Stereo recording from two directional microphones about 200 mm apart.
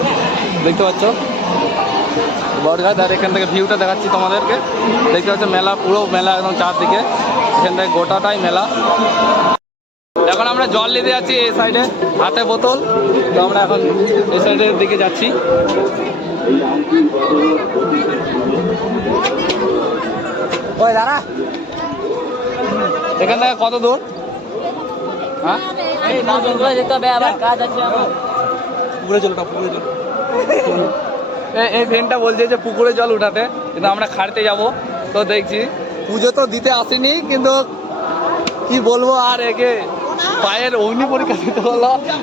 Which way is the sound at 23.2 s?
Centre (ahead or behind).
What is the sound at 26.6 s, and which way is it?
A man's voice, 5° right (ahead or behind).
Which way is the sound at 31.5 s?
10° right (ahead or behind).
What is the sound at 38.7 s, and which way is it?
A man's voice, 15° right (ahead or behind).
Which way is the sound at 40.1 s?
15° left (ahead or behind).